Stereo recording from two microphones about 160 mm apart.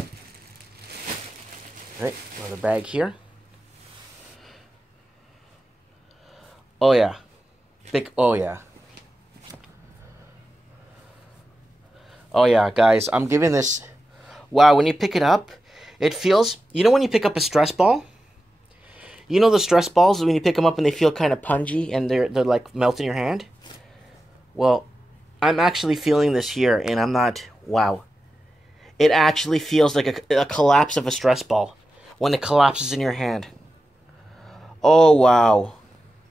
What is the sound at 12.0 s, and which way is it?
Speech, centre (ahead or behind).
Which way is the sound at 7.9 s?
5° right (ahead or behind).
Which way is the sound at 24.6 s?
5° right (ahead or behind).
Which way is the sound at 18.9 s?
5° right (ahead or behind).